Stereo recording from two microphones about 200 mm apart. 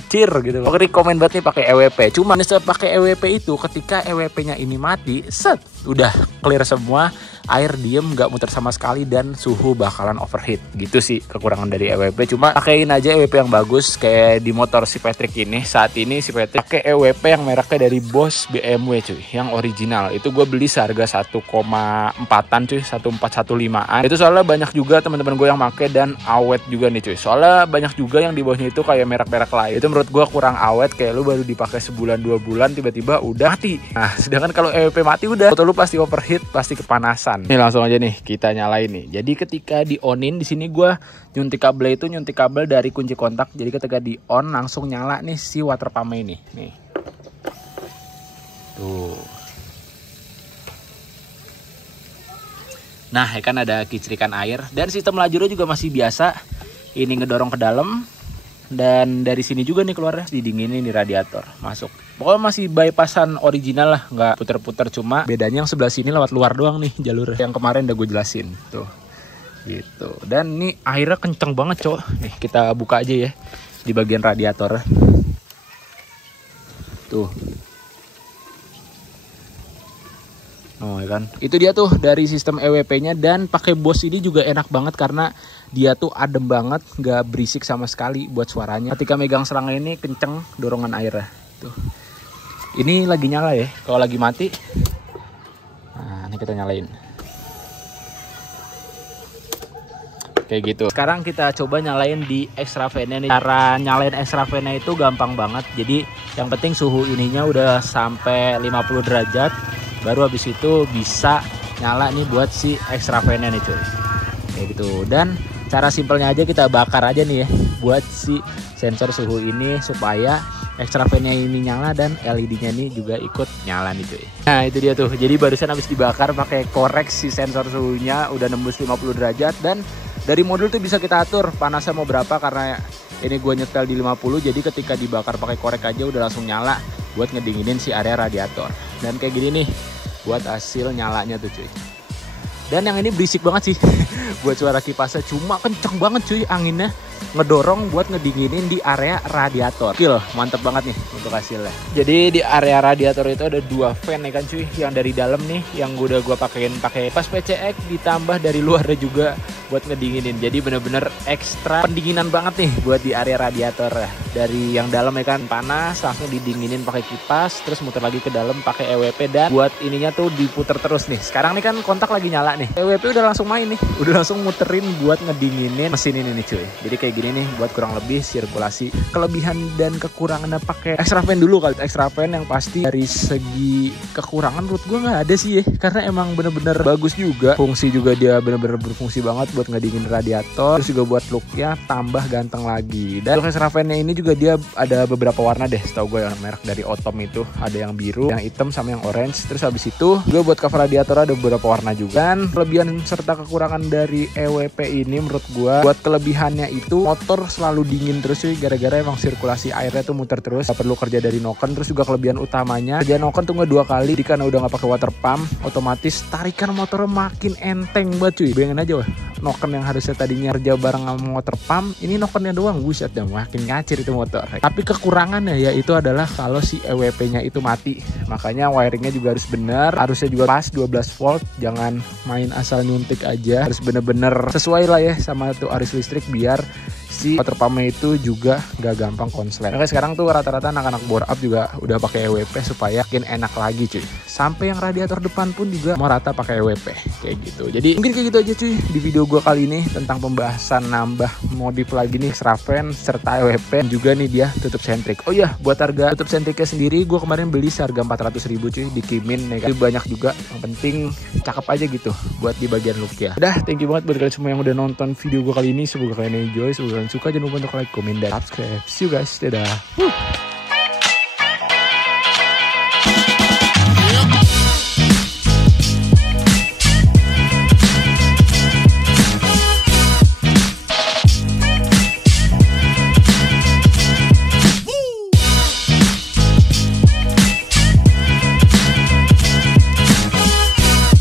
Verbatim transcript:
anjir gitu. Oke, rekomen banget nih pakai E W P. Cuma setelah pakai E W P itu ketika E W P-nya ini mati, set, udah clear semua, air diem nggak muter sama sekali dan suhu bakalan overheat. Gitu sih kekurangan dari E W P. Cuma pakein aja E W P yang bagus kayak di motor si Patrick ini. Saat ini si Patrick pakai E W P yang mereknya dari Bosch B M W cuy, yang original. Itu gue beli seharga satu koma empatan cuy, satu empat satu limaan. Itu soalnya banyak juga teman-teman gue yang pakai dan awet juga nih cuy. Soalnya banyak juga yang di bawahnya itu kayak merek-merek lain. Itu menurut gue kurang awet, kayak lu baru dipakai sebulan dua bulan tiba-tiba udah mati. Nah, sedangkan kalau E W P mati udah motor lu pasti overheat, pasti kepanasan. Nih langsung aja nih kita nyalain nih. Jadi ketika di onin di sini gue nyuntik kabel itu nyuntik kabel dari kunci kontak. Jadi ketika di on langsung nyala nih si water pump ini. Nih. Tuh. Nah, ya kan ada kicirikan air dan sistem lajurnya juga masih biasa. Ini ngedorong ke dalam dan dari sini juga nih keluarnya didinginin di radiator masuk. Pokoknya masih bypassan original lah, nggak puter-puter, cuma bedanya yang sebelah sini lewat luar doang nih jalur yang kemarin udah gue jelasin tuh. Gitu. Dan ini airnya kenceng banget, cowok. Nih kita buka aja ya di bagian radiator. Tuh. Oh ya kan, itu dia tuh dari sistem E W P-nya. Dan pakai Bosch ini juga enak banget karena dia tuh adem banget, nggak berisik sama sekali buat suaranya. Ketika megang serangga ini kenceng dorongan airnya. Tuh, ini lagi nyala ya. Kalau lagi mati, nah ini kita nyalain. Kayak gitu. Sekarang kita coba nyalain di extra fan-nya nih. Cara nyalain extra fan-nya itu gampang banget. Jadi yang penting suhu ininya udah sampai lima puluh derajat. Baru habis itu bisa nyala nih buat si extra fan-nya nih cuy. Kayak gitu. Dan cara simpelnya aja kita bakar aja nih ya buat si sensor suhu ini supaya extra fan-nya ini nyala dan L E D-nya ini juga ikut nyala nih cuy. Nah itu dia tuh. Jadi barusan habis dibakar pakai korek si sensor suhunya udah nembus lima puluh derajat. Dan dari modul tuh bisa kita atur panasnya mau berapa, karena ini gue nyetel di lima puluh. Jadi ketika dibakar pakai korek aja udah langsung nyala buat ngedinginin si area radiator. Dan kayak gini nih buat hasil nyalanya tuh cuy. Dan yang ini berisik banget sih buat suara kipasnya, cuma kenceng banget cuy anginnya, ngedorong buat ngedinginin di area radiator. Gila, mantep banget nih untuk hasilnya. Jadi di area radiator itu ada dua fan ya kan cuy, yang dari dalam nih yang udah gua pakein pakai pas P C X, ditambah dari luarnya juga buat ngedinginin. Jadi bener-bener ekstra pendinginan banget nih buat di area radiator. Dari yang dalam ya kan panas langsung didinginin pakai kipas, terus muter lagi ke dalam pakai E W P. Dan buat ininya tuh diputer terus nih. Sekarang nih kan kontak lagi nyala nih, E W P udah langsung main nih, udah langsung muterin buat ngedinginin mesin ini nih cuy. Jadi kayak gini nih buat kurang lebih sirkulasi. Kelebihan dan kekurangannya pakai extra fan dulu kali. Extra fan yang pasti dari segi kekurangan menurut gue nggak ada sih ya, karena emang bener-bener bagus juga. Fungsi juga dia bener-bener berfungsi banget buat ngedingin radiator, terus juga buat looknya tambah ganteng lagi. Dan extra fan-nya ini juga dia ada beberapa warna deh, setahu gue yang merek dari Otom itu ada yang biru, yang hitam sama yang orange. Terus habis itu gue buat cover radiator ada beberapa warna juga. Dan kelebihan serta kekurangan dari E W P ini menurut gue, buat kelebihannya itu motor selalu dingin terus cuy, gara-gara emang sirkulasi airnya tuh muter terus, gak perlu kerja dari noken. Terus juga kelebihan utamanya kerja noken tuh nggak dua kali, jadi karena udah nggak pakai water pump, otomatis tarikan motornya makin enteng banget cuy. Bayangin aja wah, noken yang harusnya tadinya kerja bareng sama water pump, ini nokennya doang, buset dah makin ngacir itu motor. Tapi kekurangannya ya itu adalah kalau si E W P-nya itu mati, makanya wiringnya juga harus bener, harusnya juga pas dua belas volt, jangan main asal nyuntik aja, harus bener-bener sesuai lah ya sama tuh arus listrik biar si water pump-nya itu juga gak gampang konslet. Oke, sekarang tuh rata-rata anak-anak bore up juga udah pakai E W P supaya makin enak lagi cuy. Sampai yang radiator depan pun juga mau rata pakai E W P kayak gitu. Jadi mungkin kayak gitu aja cuy di video gue kali ini tentang pembahasan nambah modif lagi nih extra fan serta E W P. Juga nih dia tutup sentrik. Oh iya, buat harga tutup sentriknya sendiri gue kemarin beli seharga empat ratus ribu cuy di Kimin ya kan. Banyak juga, yang penting cakep aja gitu buat di bagian look ya. Udah, thank you banget buat kalian semua yang udah nonton video gue kali ini. Semoga kalian enjoy, semoga kalian suka. Jangan lupa untuk like, komen, dan subscribe. See you guys, dadah. Woo.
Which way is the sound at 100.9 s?
10° left (ahead or behind).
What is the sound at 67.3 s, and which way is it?
Speech, 20° left (ahead or behind).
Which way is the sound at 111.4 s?
Centre (ahead or behind).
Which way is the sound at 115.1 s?
15° left (ahead or behind).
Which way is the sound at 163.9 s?
Centre (ahead or behind).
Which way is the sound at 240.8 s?
Centre (ahead or behind).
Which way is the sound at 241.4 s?
15° left (ahead or behind).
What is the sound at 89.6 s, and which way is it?
Speech, 10° left (ahead or behind).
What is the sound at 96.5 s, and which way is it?
Speech, 5° right (ahead or behind).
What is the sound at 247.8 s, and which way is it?
Speech, 20° left (ahead or behind).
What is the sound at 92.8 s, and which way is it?
Speech, 15° left (ahead or behind).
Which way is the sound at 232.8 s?
Centre (ahead or behind).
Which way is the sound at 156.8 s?
5° left (ahead or behind).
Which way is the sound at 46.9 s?
30° right (ahead or behind).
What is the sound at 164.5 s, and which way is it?
Speech, 15° left (ahead or behind).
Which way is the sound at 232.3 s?
20° left (ahead or behind).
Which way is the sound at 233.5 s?
15° left (ahead or behind).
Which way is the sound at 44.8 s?
15° left (ahead or behind).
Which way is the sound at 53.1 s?
Centre (ahead or behind).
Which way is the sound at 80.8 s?
10° left (ahead or behind).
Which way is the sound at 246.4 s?
20° left (ahead or behind).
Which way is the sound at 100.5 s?
Centre (ahead or behind).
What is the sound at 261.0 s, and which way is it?
Speech, 5° left (ahead or behind).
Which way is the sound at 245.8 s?
15° left (ahead or behind).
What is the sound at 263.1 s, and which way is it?
Speech, 15° left (ahead or behind).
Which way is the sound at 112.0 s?
15° left (ahead or behind).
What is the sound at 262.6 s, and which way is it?
Speech, centre (ahead or behind).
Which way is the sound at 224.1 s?
15° left (ahead or behind).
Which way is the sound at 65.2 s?
15° left (ahead or behind).